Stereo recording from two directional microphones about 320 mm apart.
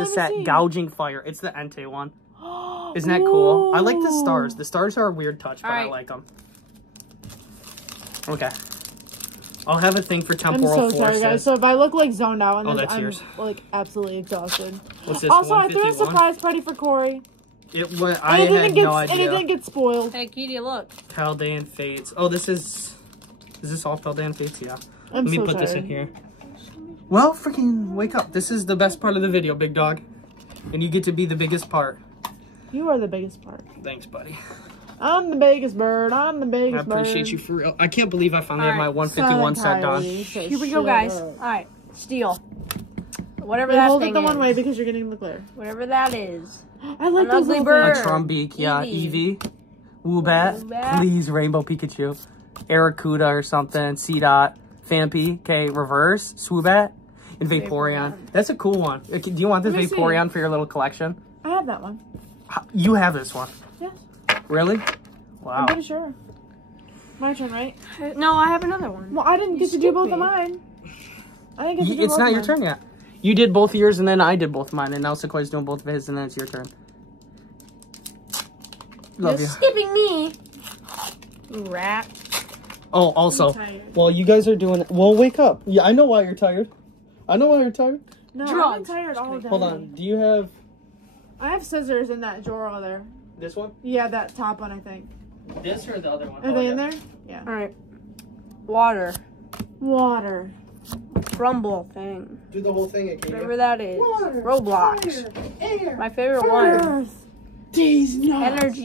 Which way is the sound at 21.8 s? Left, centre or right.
Centre.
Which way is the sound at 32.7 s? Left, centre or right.
Centre.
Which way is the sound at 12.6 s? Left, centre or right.
Centre.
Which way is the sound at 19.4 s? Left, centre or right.
Centre.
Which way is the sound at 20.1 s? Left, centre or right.
Centre.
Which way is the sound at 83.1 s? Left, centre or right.
Centre.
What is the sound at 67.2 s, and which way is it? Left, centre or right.
A woman's voice, centre.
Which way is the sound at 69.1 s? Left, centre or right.
Centre.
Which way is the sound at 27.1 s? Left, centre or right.
Centre.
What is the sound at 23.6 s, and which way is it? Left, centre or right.
Speech, centre.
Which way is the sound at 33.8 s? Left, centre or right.
Left.